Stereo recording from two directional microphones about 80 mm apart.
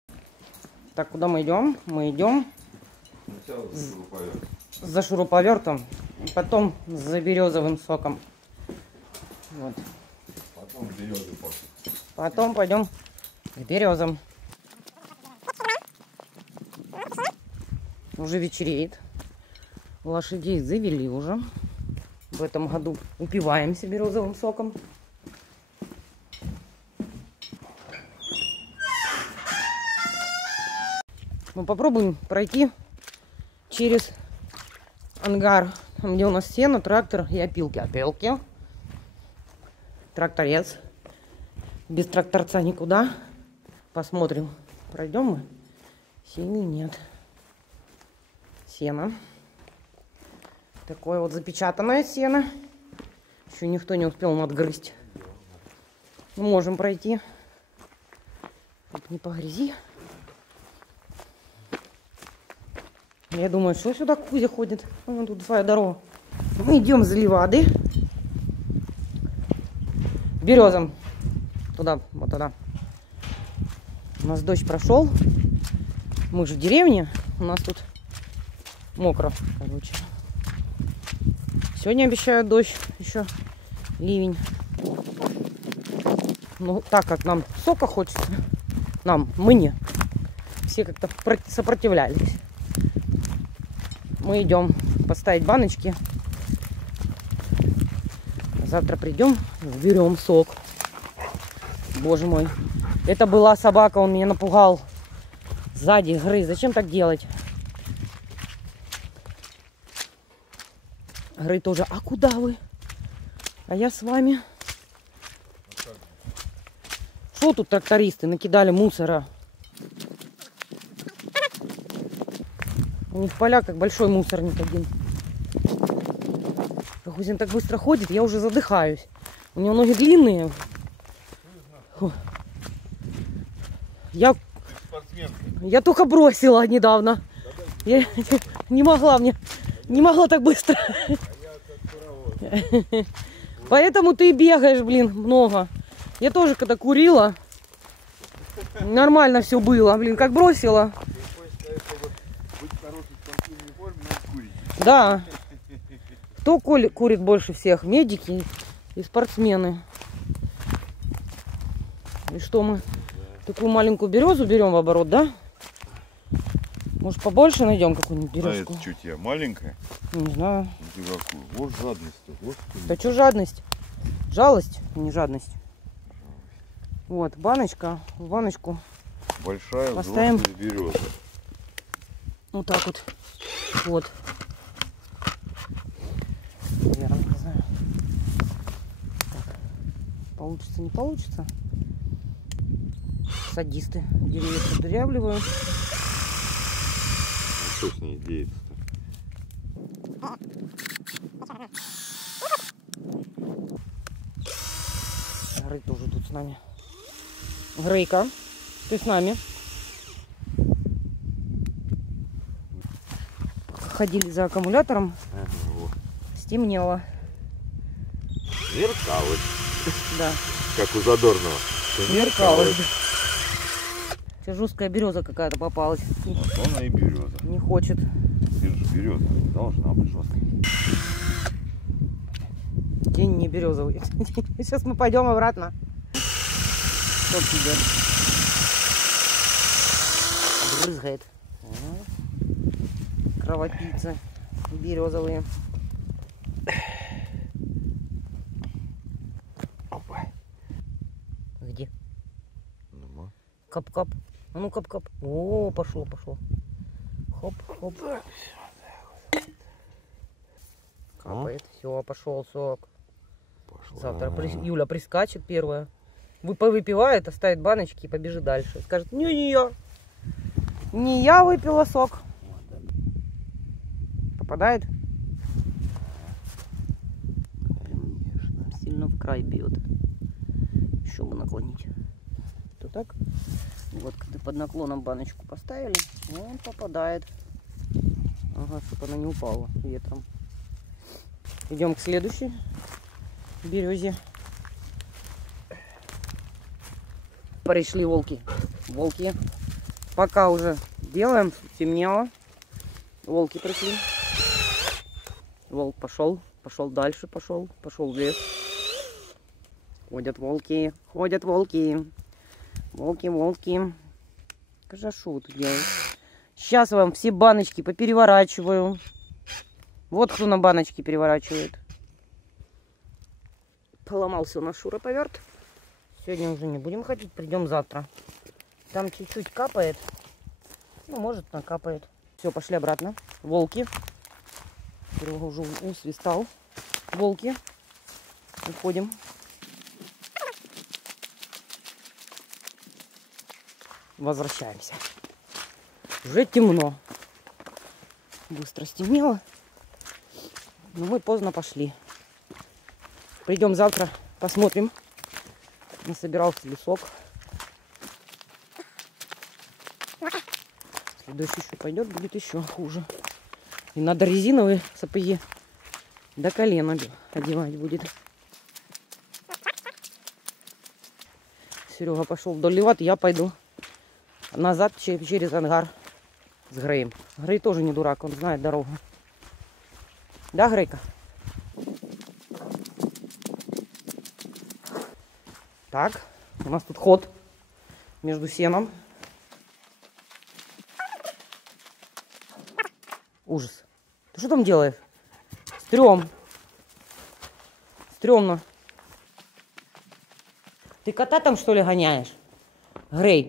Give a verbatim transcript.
Так, куда мы идем? Мы идем за шуруповертом. за шуруповертом, и потом за березовым соком. Вот. Потом к березам. Потом пойдем к березам. Уже вечереет. Лошадей завели уже. В этом году упиваемся березовым соком. Мы попробуем пройти через ангар, где у нас сено, трактор и опилки. Опилки. Тракторец. Без тракторца никуда. Посмотрим, пройдем мы сено или нет. Сено. Такое вот запечатанное сено. Еще никто не успел надгрызть. Мы можем пройти. Чтоб не по грязи. Я думаю, что сюда Кузя ходит? Вон тут своя дорога. Мы идем за Левады. Березам. Туда, вот туда. У нас дождь прошел. Мы же в деревне. У нас тут мокро, короче. Сегодня обещают дождь, еще ливень. Ну, так как нам сока хочется, нам, мне, все как-то сопротивлялись. Мы идем поставить баночки. Завтра придем, берем сок. Боже мой. Это была собака, он меня напугал. Сзади грыз. Зачем так делать? Гры тоже. А куда вы? А я с вами. Что тут трактористы накидали мусора? У них поля как большой мусорник один. Кузин так быстро ходит, я уже задыхаюсь. У него ноги длинные. Фу. Я, я только бросила недавно. Я не могла мне, не могла так быстро. Поэтому ты и бегаешь, блин, много. Я тоже когда курила, нормально все было, блин, как бросила. Да. Кто курит больше всех? Медики и спортсмены. И что мы такую маленькую березу берем в оборот, да? Может, побольше найдем какую-нибудь березку? А это что тебе, маленькая? Не знаю. Вот жадность-то. Да что жадность? Жалость, а не жадность. Жалость. Вот, баночка. В баночку большая поставим береза. Вот так вот. Вот. Наверное, не знаю. Так. Получится, не получится. Садисты деревья продырявливают. А что с ней деется-то? Горы тоже тут с нами. Грейка, ты с нами? Ходили за аккумулятором. Ага. Стемнело. Смеркалось. Да. Как у Задорнова. Смеркалось. Тебе жесткая береза какая-то попалась. Вот она и береза. Не хочет. Ты же береза. Должна быть жесткой. День не березовый. Сейчас мы пойдем обратно. Что тебе? Брызгает. Кровопийцы березовые. Опа. Где? Кап-кап. А ну кап-кап. О, пошло, пошло. Хоп-хоп. Капает. Все, пошел сок. Пошла. Завтра при... Юля прискачет первая. Повыпивает, оставит баночки и побежит дальше. Скажет, не, не я. Не я выпила сок. Попадает? Конечно. Сильно в край бьет. Еще бы наклонить. То так. Вот, когда под наклоном баночку поставили, он попадает. Ага, чтобы она не упала ветром. Идем к следующей березе. Пришли волки. Волки. Пока уже делаем, темнело. Волки пришли. Волк пошел, пошел дальше, пошел, пошел в лес. Ходят волки, ходят волки. Волки, волки. Скажи, что вы тут делаете? Сейчас вам все баночки попереворачиваю. Вот кто на баночки переворачивает. Поломался у нас шуруповерт. Сегодня уже не будем ходить, придем завтра. Там чуть-чуть капает. Ну, может, накапает. Все, пошли обратно. Волки. Серега уже усвистал. Волки. Уходим. Возвращаемся. Уже темно. Быстро стемнело. Но мы поздно пошли. Придем завтра, посмотрим, насобирался ли сок. Если дождь еще пойдет, будет еще хуже. И надо резиновые сапоги до колена одевать будет. Серега пошел вдоль леват, я пойду назад через ангар с Греем. Грей тоже не дурак, он знает дорогу. Да, Грейка? Так, у нас тут ход между сеном. Ужас. Ты что там делаешь? Стрём. Стрёмно. Ты кота там, что ли, гоняешь? Грей.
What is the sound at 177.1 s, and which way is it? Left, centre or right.
Speech, left.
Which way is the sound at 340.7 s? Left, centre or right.
Centre.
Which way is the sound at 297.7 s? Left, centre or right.
Right.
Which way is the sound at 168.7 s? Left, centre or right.
Centre.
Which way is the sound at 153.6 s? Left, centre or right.
Centre.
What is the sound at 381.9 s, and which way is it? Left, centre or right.
Clip-clop, centre.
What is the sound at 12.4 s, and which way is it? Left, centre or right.
Speech, left.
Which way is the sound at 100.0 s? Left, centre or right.
Left.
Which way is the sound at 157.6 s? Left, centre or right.
Left.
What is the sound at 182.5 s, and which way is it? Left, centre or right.
Speech, left.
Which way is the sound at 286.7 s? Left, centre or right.
Left.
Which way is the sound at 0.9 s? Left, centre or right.
Left.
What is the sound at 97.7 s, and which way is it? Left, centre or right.
Horse, centre.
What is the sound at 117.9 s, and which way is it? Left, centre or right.
Speech, left.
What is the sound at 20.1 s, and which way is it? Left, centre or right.
Speech, left.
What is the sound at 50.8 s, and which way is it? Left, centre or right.
Speech, left.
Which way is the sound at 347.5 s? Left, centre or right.
Centre.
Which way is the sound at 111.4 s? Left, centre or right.
Left.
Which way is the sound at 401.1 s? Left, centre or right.
Left.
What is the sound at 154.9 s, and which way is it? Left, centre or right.
Speech, left.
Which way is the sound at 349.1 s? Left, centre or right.
Left.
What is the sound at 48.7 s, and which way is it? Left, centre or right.
Speech, left.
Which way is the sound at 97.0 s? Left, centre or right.
Centre.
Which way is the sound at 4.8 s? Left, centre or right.
Left.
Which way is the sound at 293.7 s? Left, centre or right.
Left.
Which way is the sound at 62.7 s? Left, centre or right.
Centre.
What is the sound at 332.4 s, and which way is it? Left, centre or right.
Speech, left.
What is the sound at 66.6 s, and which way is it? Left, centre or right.
Speech, left.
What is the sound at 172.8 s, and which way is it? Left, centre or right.
Speech, left.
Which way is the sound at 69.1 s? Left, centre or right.
Left.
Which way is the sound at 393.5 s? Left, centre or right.
Left.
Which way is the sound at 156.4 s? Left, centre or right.
Left.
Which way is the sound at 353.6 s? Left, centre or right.
Left.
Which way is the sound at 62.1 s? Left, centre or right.
Centre.